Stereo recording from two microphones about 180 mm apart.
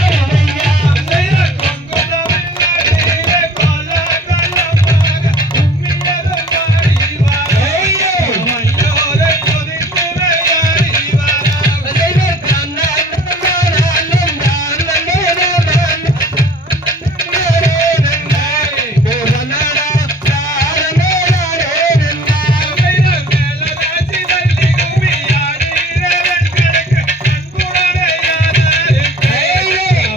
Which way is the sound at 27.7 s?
70° left (ahead or behind).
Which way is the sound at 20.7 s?
20° left (ahead or behind).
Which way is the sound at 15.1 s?
15° left (ahead or behind).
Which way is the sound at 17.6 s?
15° left (ahead or behind).